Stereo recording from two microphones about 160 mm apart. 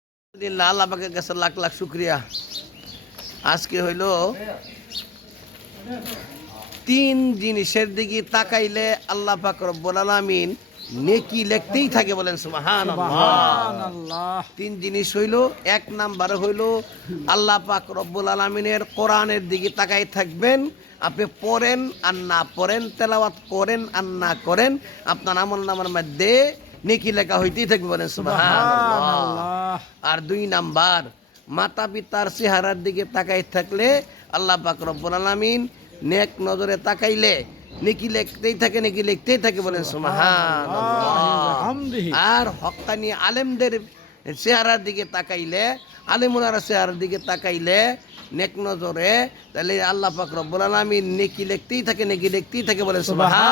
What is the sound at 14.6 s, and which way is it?
Speech, 25° left (ahead or behind).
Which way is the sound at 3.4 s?
20° left (ahead or behind).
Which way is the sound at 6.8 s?
20° left (ahead or behind).